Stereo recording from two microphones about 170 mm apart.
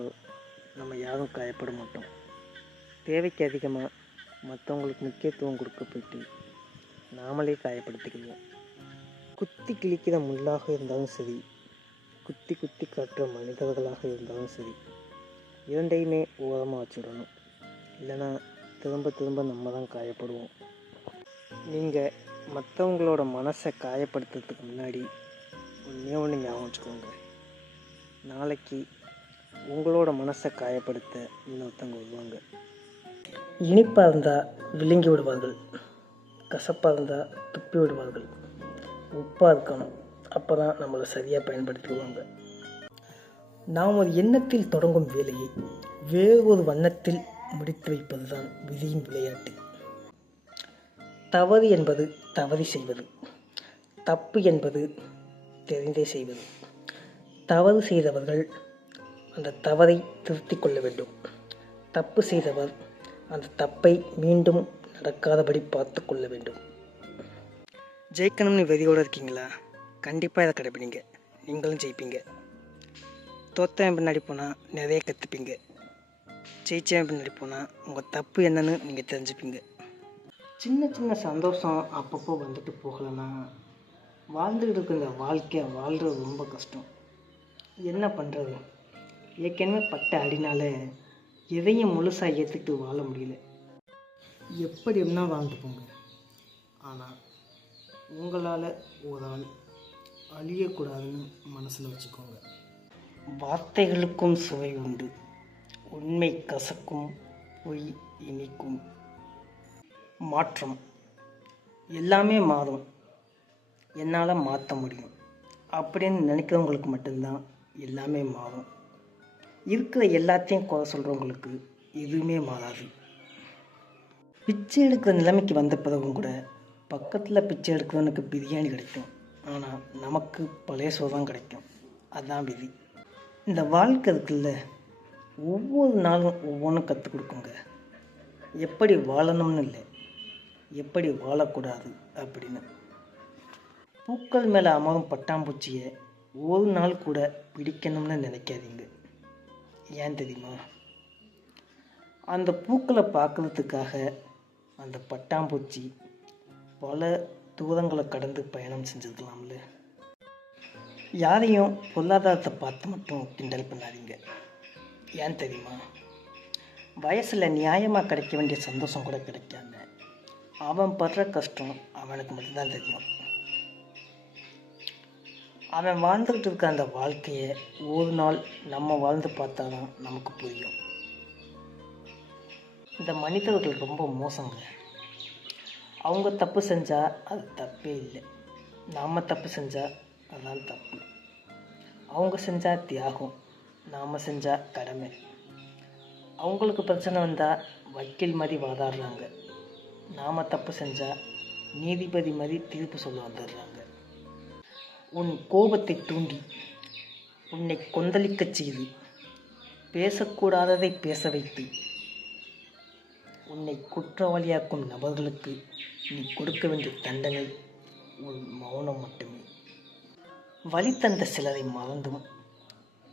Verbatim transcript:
நம்ம யாரும் காயப்பட மாட்டோம். தேவைக்கு அதிகமாக மற்றவங்களுக்கு முக்கியத்துவம் கொடுக்க போய்ட்டு நாமளே காயப்படுத்திக்குவோம். குத்தி கிழிக்கிற முள்ளாக இருந்தாலும் சரி, குத்தி குத்தி காட்டுற மனிதர்களாக இருந்தாலும் சரி, இரண்டையுமே ஓரமாக வச்சுடணும். இல்லைனா திரும்ப திரும்ப நம்ம தான் காயப்படுவோம். நீங்கள் மற்றவங்களோட மனசை காயப்படுத்துறதுக்கு முன்னாடி ஒன்றே ஒன்று ஞாபகம் வச்சுக்கோங்க. நாளைக்கு உங்களோட மனசை காயப்படுத்த இன்னொருத்தவங்க வருவாங்க. இனிப்பாக இருந்தால் விழுங்கி விடுவார்கள், கசப்பாக இருந்தால் துப்பி விடுவார்கள். உப்பாக இருக்கணும், அப்போ தான் நம்மளை சரியாக பயன்படுத்திடுவாங்க. நாம் ஒரு எண்ணத்தில் தொடங்கும் வேலையை வேறு ஒரு வண்ணத்தில் முடித்து வைப்பது தான் விதியின் விளையாட்டு. தவறு என்பது தவறி செய்வது, தப்பு என்பது தெரிந்தே செய்வது. தவறு செய்தவர்கள் அந்த தவறை திருத்திக் கொள்ள வேண்டும். தப்பு செய்தவர் அந்த தப்பை மீண்டும் நடக்காதபடி பார்த்து கொள்ள வேண்டும். ஜெயிக்கணும்னு வெறியோடு இருக்கீங்களா? கண்டிப்பாக இதை கடைப்பிடிங்க, நீங்களும் ஜெயிப்பீங்க. தோத்தவன் பின்னாடி போனால் நிறைய கற்றுப்பீங்க. ஜெயிச்சவன் பின்னாடி போனால் உங்கள் தப்பு என்னன்னு நீங்கள் தெரிஞ்சுப்பீங்க. சின்ன சின்ன சந்தோஷம் அப்பப்போ வந்துட்டு போகலைன்னா வாழ்ந்துக்கிட்டு இருக்கிற வாழ்க்கையை வாழ்கிறது ரொம்ப கஷ்டம். என்ன பண்ணுறது? ஏற்கனவே பட்ட அடினால எதையும் முழுசாக ஏற்றுக்கிட்டு வாழ முடியல. எப்படி எப்படின்னா வாழ்ந்து போங்க. ஆனால் உங்களால் ஒரு ஆள் அழியக்கூடாதுன்னு மனசில் வச்சுக்கோங்க. வார்த்தைகளுக்கும் சுவை உண்டு, உண்மை கசக்கும், பொய் இனிக்கும். மாற்றம் எல்லாமே மாறும், என்னால் மாற்ற முடியும் அப்படின்னு நினைக்கிறவங்களுக்கு மட்டும்தான் எல்லாமே மாறும். இருக்கிற எல்லாத்தையும் குறை சொல்கிறவங்களுக்கு எதுவுமே மாறாது. பிச்சை எடுக்கிற நிலைமைக்கு வந்த பிறகும் கூட பக்கத்தில் பிச்சை எடுக்கிறவனுக்கு பிரியாணி கிடைக்கும், ஆனால் நமக்கு பழைய சோறு தான் கிடைக்கும். அதுதான் விதி. இந்த வாழ்க்கை இருக்குல்ல, ஒவ்வொரு நாளும் ஒவ்வொன்றும் கற்றுக் கொடுக்குங்க. எப்படி வாழணும்னு இல்லை, எப்படி வாழக்கூடாது அப்படின்னு. பூக்கள் மேலே அமரும் பட்டாம்பூச்சியை ஒரு நாள் கூட பிடிக்கணும்னு நினைக்காதீங்க. ஏன் தெரியுமா? அந்த பூக்களை பார்க்குறதுக்காக அந்த பட்டாம்பூச்சி பல தூரங்களை கடந்து பயணம் செஞ்சுருக்கலாம்ல. யாரையும் பொருளாதாரத்தை பார்த்து மட்டும் கிண்டல் பண்ணாதீங்க. ஏன் தெரியுமா? வயசில் நியாயமாக கிடைக்க வேண்டிய சந்தோஷம் கூட கிடைக்காம அவன் படுற கஷ்டம் அவனுக்கு மட்டும்தான் தெரியும். அவன் வாழ்ந்துக்கிட்டு இருக்க அந்த வாழ்க்கையை ஒரு நாள் நம்ம வாழ்ந்து பார்த்தா தான் நமக்கு புரியும். இந்த மனிதர்கள் ரொம்ப மோசங்க. அவங்க தப்பு செஞ்சால் அது தப்பே இல்லை, நாம் தப்பு செஞ்சால் அதுதான் தப்பு. அவங்க செஞ்சால் தியாகம், நாம் செஞ்சால் கடமை. அவங்களுக்கு பிரச்சனை வந்தால் வக்கீல் மாதிரி வாதாடுறாங்க, நாம் தப்பு செஞ்சால் நீதிபதி மாதிரி தீர்ப்பு சொல்ல வந்துடுறாங்க. உன் கோபத்தை தூண்டி உன்னை கொந்தளிக்கச் செய்து பேசக்கூடாததை பேச வைத்து உன்னை குற்றவாளியாக்கும் நபர்களுக்கு நீ கொடுக்க வேண்டிய தண்டனை உன் மௌனம் மட்டுமே. வழி தந்த சிலரை மறந்தும்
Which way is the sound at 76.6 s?
10° right (ahead or behind).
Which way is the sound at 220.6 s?
5° right (ahead or behind).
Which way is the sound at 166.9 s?
10° right (ahead or behind).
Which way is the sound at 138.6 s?
10° right (ahead or behind).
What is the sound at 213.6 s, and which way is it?
A woman's voice, 10° right (ahead or behind).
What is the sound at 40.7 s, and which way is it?
Speech, 10° right (ahead or behind).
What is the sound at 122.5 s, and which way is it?
Speech, 15° right (ahead or behind).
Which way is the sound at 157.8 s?
10° right (ahead or behind).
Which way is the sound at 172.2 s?
15° right (ahead or behind).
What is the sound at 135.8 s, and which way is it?
Speech, 15° right (ahead or behind).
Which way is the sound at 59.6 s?
5° right (ahead or behind).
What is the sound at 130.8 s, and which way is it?
Speech, 10° right (ahead or behind).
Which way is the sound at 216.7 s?
10° right (ahead or behind).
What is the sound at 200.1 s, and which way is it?
Speech, 5° right (ahead or behind).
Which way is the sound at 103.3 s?
5° right (ahead or behind).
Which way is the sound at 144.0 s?
10° right (ahead or behind).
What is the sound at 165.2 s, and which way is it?
Speech, 10° right (ahead or behind).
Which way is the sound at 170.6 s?
10° right (ahead or behind).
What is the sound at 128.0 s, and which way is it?
Speech, centre (ahead or behind).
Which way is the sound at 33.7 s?
5° left (ahead or behind).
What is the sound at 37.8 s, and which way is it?
Speech, centre (ahead or behind).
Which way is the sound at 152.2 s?
10° right (ahead or behind).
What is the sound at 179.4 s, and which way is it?
Speech, 15° right (ahead or behind).